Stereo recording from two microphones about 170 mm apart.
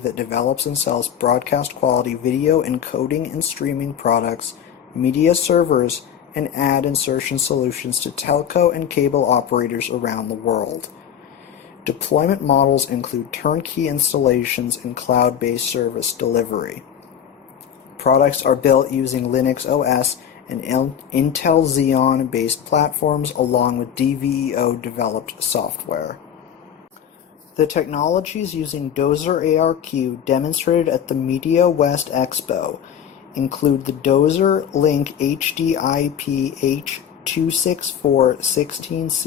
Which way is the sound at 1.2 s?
65° left (ahead or behind).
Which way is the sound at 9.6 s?
70° left (ahead or behind).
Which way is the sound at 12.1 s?
60° left (ahead or behind).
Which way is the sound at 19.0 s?
40° left (ahead or behind).